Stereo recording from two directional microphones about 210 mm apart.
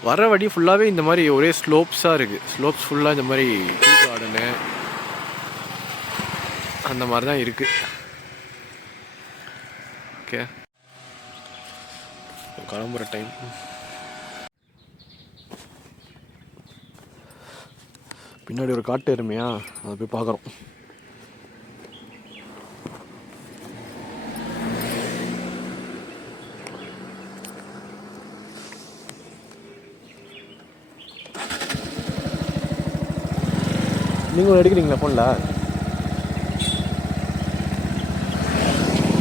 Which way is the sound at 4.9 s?
20° right (ahead or behind).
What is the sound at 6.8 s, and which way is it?
Speech, 10° right (ahead or behind).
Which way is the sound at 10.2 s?
5° right (ahead or behind).